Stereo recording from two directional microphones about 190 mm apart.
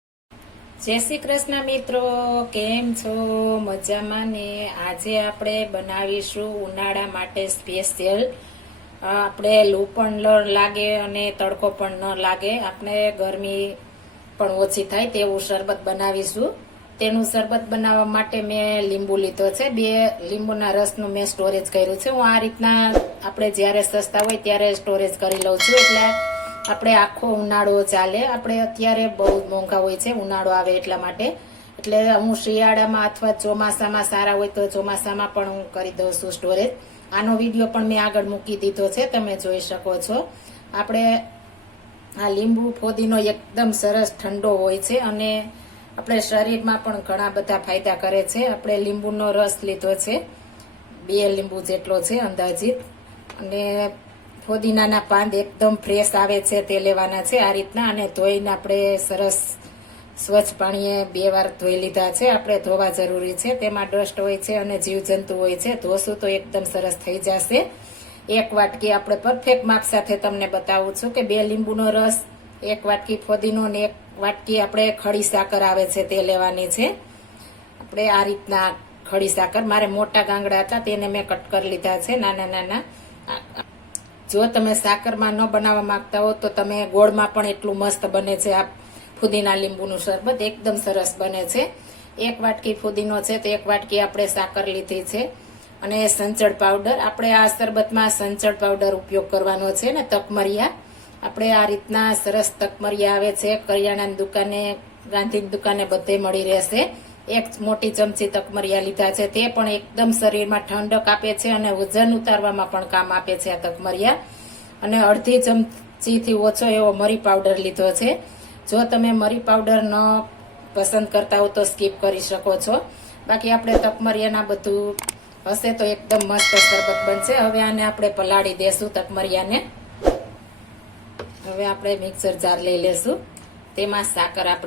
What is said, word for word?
જય શ્રી કૃષ્ણ મિત્રો, કેમ છો? મજામાં ને? આજે આપણે બનાવીશું ઉનાળા માટે સ્પેશિયલ. આપણે લૂ પણ ન લાગે અને તડકો પણ ન લાગે, આપણે ગરમી પણ ઓછી થાય તેવું શરબત બનાવીશું. તેનું શરબત બનાવવા માટે મેં લીંબુ લીધો છે. બે લીંબુના રસનું મેં સ્ટોરેજ કર્યું છે. હું આ રીતના આપણે જ્યારે સસ્તા હોય ત્યારે સ્ટોરેજ કરી લઉં છું, એટલે આપણે આખો ઉનાળો ચાલે. આપણે અત્યારે બહુ મોંઘા હોય છે, ઉનાળો આવે એટલા માટે. એટલે હું શિયાળામાં અથવા ચોમાસામાં સારા હોય તો ચોમાસામાં પણ હું કરી દઉં છું સ્ટોરેજ. આનો વિડીયો પણ મેં આગળ મૂકી દીધો છે, તમે જોઈ શકો છો. આપણે આ લીંબુ ફોદીનો એકદમ સરસ ઠંડો હોય છે અને આપણે શરીરમાં પણ ઘણા બધા ફાયદા કરે છે. આપણે લીંબુનો રસ લીધો છે, બે લીંબુ જેટલો છે અંદાજિત. અને ફોદીનાના પાન એકદમ ફ્રેશ આવે છે તે લેવાના છે આ રીતના. અને ધોઈને આપણે સરસ સ્વચ્છ પાણીએ બે વાર ધોઈ લીધા છે. આપણે ધોવા જરૂરી છે, તેમાં ડસ્ટ હોય છે અને જીવજંતુ હોય છે. ધોશું તો એકદમ સરસ થઈ જશે. એક વાટકી આપણે પરફેક્ટ માપ સાથે તમને બતાવું છું કે બે લીંબુનો રસ, એક વાટકી ફોદીનો ને એક વાટકી આપણે ખડી સાકર આવે છે તે લેવાની છે. આપણે આ રીતના ખડી સાકર, મારે મોટા ગાંગડા હતા તેને મેં કટ કરી લીધા છે નાના નાના. જો તમે સાકરમાં ન બનાવવા માંગતા હો તો તમે ગોળમાં પણ એટલું મસ્ત બને છે આ ફુદીના લીંબુનું શરબત, એકદમ સરસ બને છે. એક વાટકી ફુદીનો છે તો એક વાટકી આપણે સાકર લીધી છે. અને સંચળ પાવડર, આપણે આ શરબતમાં સંચળ પાવડર ઉપયોગ કરવાનો છે ને તકમરિયા. આપણે આ રીતના સરસ તકમરિયા આવે છે, કરિયાણાની દુકાને, ગાંધીની દુકાને બધે મળી રહેશે. એક મોટી ચમચી તકમરિયા લીધા છે, તે પણ એકદમ શરીરમાં ઠંડક આપે છે અને વજન ઉતારવામાં પણ કામ આપે છે આ તકમરિયા. અને અડધી ચમચીથી ઓછો એવો મરી પાવડર લીધો છે. જો તમે મરી પાવડર ન પસંદ કરતા હો તો સ્કીપ કરી શકો છો. બાકી આપણે તકમરિયાના બધું હશે તો એકદમ મસ્ત શરબત બનશે. હવે આને આપણે પલાળી દેશું તકમરિયાને. હવે આપણે મિક્સર જાર લઈ લેશું, તેમાં સાકર આપણે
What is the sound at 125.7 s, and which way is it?
A woman's voice, 45° left (ahead or behind).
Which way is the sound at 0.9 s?
45° left (ahead or behind).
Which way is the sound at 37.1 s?
45° left (ahead or behind).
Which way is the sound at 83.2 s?
50° left (ahead or behind).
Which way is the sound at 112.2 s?
45° left (ahead or behind).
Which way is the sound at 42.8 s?
50° left (ahead or behind).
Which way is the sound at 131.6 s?
45° left (ahead or behind).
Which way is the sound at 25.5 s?
Centre (ahead or behind).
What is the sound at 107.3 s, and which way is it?
Speech, 45° left (ahead or behind).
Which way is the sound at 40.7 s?
50° left (ahead or behind).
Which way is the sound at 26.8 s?
45° left (ahead or behind).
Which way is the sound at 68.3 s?
50° left (ahead or behind).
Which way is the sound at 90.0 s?
50° left (ahead or behind).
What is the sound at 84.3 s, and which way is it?
A woman's voice, 50° left (ahead or behind).